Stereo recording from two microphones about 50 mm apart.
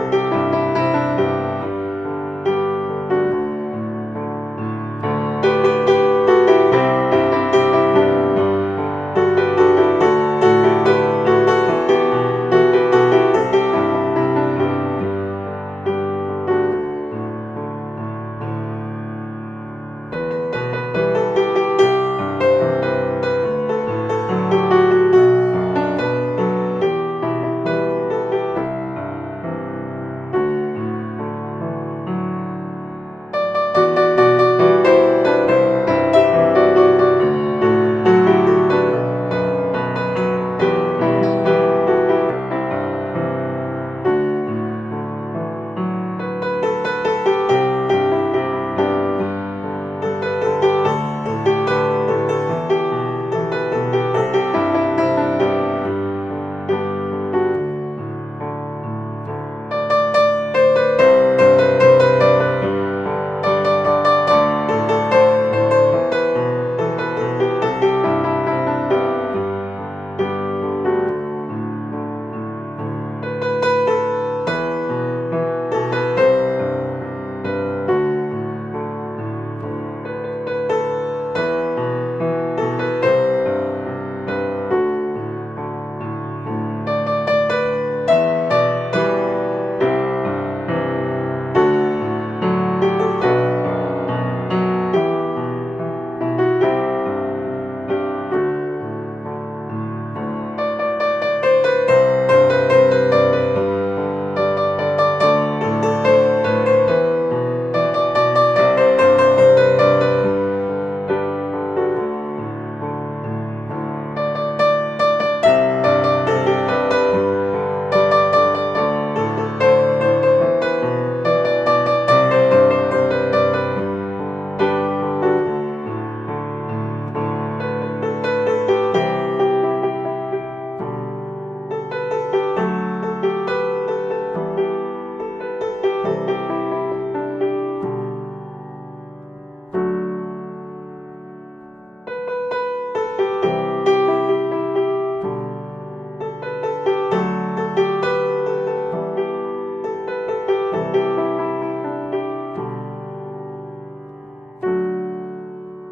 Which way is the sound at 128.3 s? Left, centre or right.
Centre.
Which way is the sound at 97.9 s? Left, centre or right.
Centre.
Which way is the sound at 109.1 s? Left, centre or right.
Left.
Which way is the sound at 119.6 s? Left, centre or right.
Left.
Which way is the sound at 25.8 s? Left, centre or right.
Centre.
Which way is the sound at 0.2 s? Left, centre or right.
Centre.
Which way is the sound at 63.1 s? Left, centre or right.
Centre.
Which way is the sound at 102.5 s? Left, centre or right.
Centre.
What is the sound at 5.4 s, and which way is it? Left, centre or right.
Music, centre.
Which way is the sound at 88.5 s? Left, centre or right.
Centre.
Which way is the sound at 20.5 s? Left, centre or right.
Centre.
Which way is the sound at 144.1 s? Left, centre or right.
Centre.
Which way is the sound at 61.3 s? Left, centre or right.
Centre.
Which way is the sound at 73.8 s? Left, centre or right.
Centre.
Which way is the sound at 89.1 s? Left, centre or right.
Centre.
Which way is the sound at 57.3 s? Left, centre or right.
Centre.